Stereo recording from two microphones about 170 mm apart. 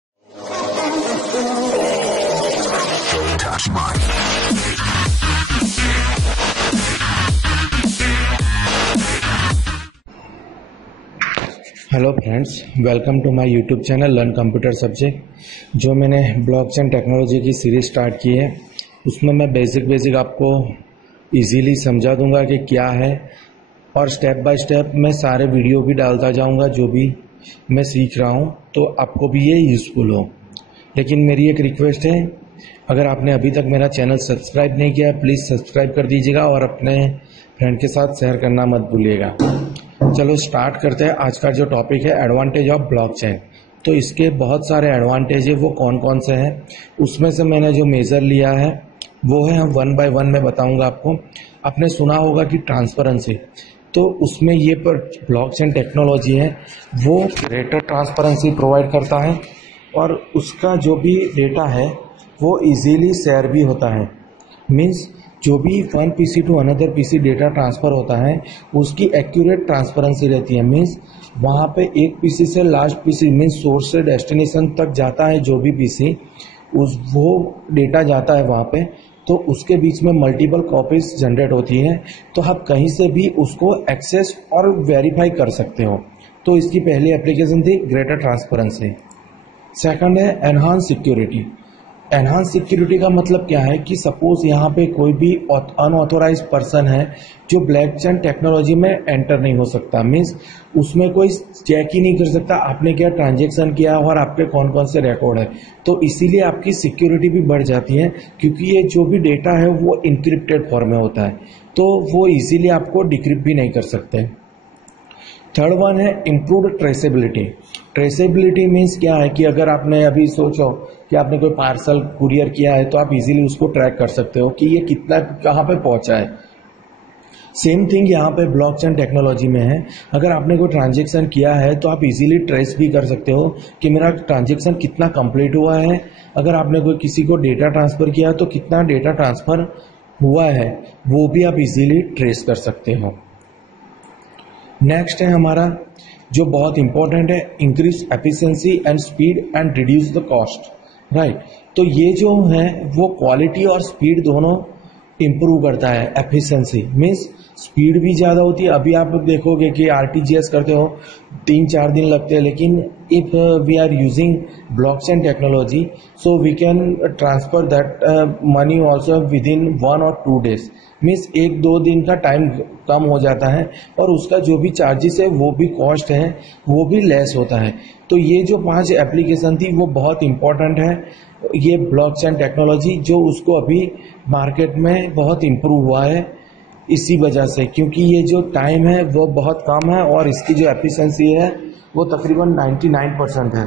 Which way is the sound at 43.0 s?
65° right (ahead or behind).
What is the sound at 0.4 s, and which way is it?
Music, centre (ahead or behind).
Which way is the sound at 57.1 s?
15° right (ahead or behind).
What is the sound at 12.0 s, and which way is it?
A man's voice, 55° right (ahead or behind).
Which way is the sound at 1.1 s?
Centre (ahead or behind).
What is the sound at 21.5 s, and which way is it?
Speech, 60° right (ahead or behind).